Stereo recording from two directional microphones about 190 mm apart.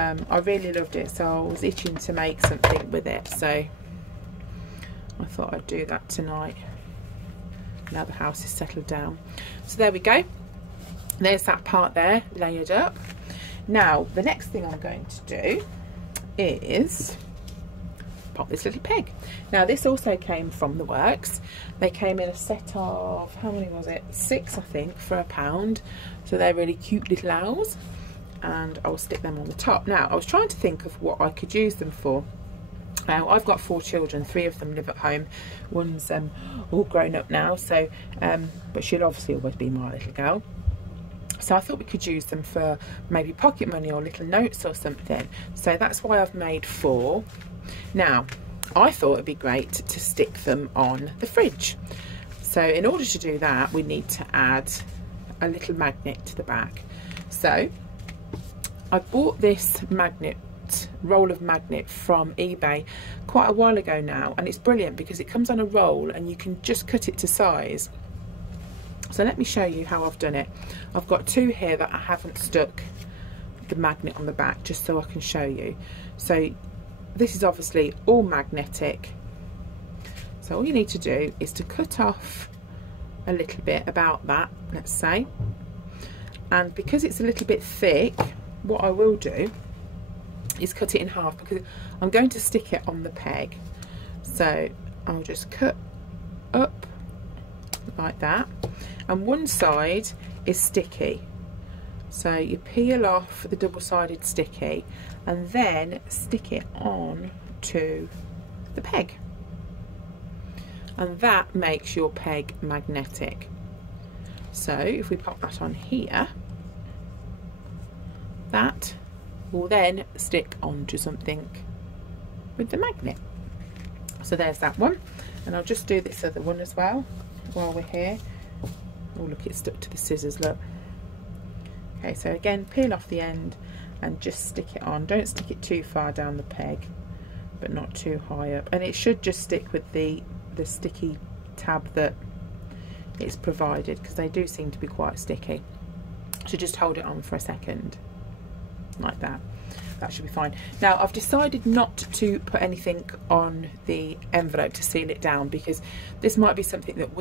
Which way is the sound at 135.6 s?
45° right (ahead or behind).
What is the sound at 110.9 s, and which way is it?
Speech, 50° right (ahead or behind).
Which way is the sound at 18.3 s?
50° right (ahead or behind).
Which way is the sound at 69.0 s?
55° right (ahead or behind).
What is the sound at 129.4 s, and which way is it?
Speech, 55° right (ahead or behind).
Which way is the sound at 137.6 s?
50° right (ahead or behind).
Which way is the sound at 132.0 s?
50° right (ahead or behind).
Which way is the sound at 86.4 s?
55° right (ahead or behind).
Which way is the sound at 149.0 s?
50° right (ahead or behind).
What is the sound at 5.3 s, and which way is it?
Speech, 50° right (ahead or behind).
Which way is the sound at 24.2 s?
50° right (ahead or behind).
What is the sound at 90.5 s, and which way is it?
Speech, 55° right (ahead or behind).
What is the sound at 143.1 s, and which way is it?
A woman's voice, 50° right (ahead or behind).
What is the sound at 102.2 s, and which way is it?
Speech, 55° right (ahead or behind).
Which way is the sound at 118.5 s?
50° right (ahead or behind).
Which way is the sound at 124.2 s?
55° right (ahead or behind).